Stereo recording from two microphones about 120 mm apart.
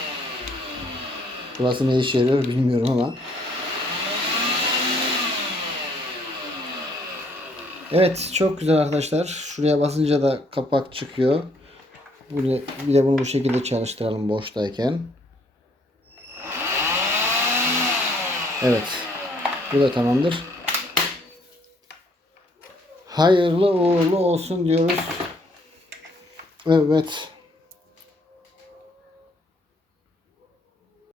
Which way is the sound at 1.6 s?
45° right (ahead or behind).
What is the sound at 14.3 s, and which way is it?
Speech, 40° right (ahead or behind).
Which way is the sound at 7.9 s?
55° right (ahead or behind).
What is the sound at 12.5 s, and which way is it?
Speech, 65° right (ahead or behind).